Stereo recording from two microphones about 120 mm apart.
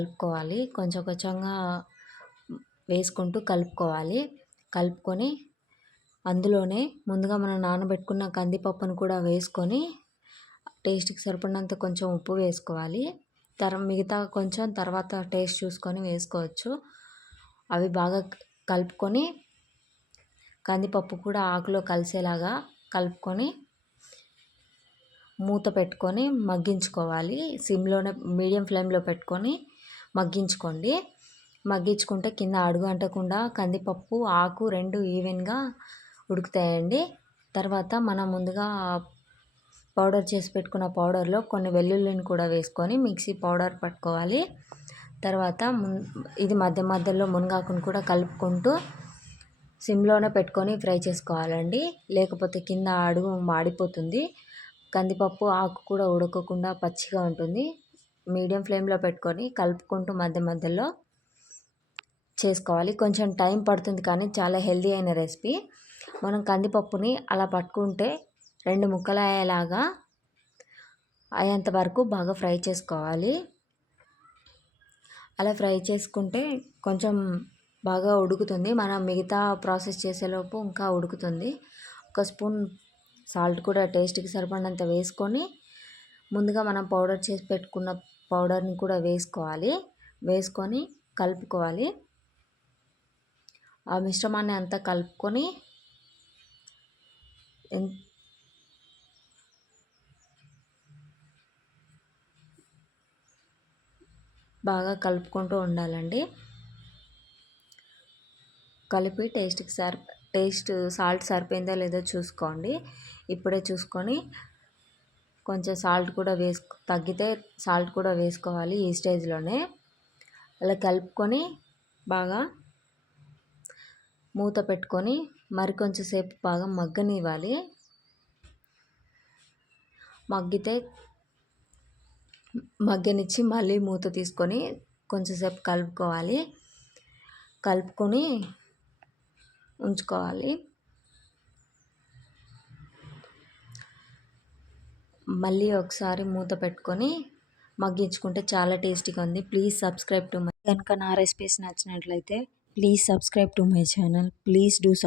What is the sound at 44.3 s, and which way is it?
A woman's voice, 30° left (ahead or behind).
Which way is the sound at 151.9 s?
90° left.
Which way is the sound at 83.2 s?
40° left (ahead or behind).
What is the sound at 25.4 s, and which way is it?
Speech, 40° left (ahead or behind).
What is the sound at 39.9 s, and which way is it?
Speech, 35° left (ahead or behind).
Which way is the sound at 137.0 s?
25° left (ahead or behind).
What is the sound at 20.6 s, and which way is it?
Speech, 35° left (ahead or behind).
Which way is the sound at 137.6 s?
30° left (ahead or behind).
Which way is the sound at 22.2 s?
35° left (ahead or behind).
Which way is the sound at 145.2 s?
25° left (ahead or behind).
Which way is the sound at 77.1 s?
25° left (ahead or behind).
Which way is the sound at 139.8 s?
25° left (ahead or behind).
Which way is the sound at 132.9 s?
30° left (ahead or behind).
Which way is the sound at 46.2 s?
30° left (ahead or behind).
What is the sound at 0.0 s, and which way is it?
Speech, 35° left (ahead or behind).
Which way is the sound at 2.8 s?
45° left (ahead or behind).